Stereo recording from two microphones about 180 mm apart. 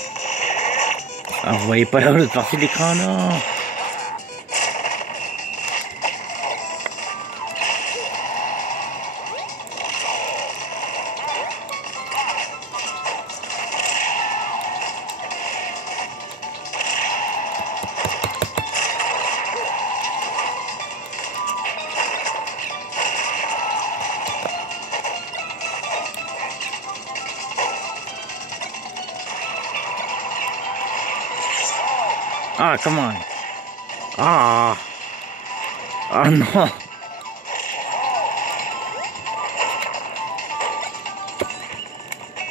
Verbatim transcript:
Envoyez pas la l'autre partie de l'écran, non. Ah, come on. Ah. Oh no.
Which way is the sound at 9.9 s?
45° left (ahead or behind).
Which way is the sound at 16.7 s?
45° left (ahead or behind).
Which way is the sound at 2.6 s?
40° left (ahead or behind).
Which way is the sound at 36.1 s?
5° left (ahead or behind).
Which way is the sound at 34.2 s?
5° right (ahead or behind).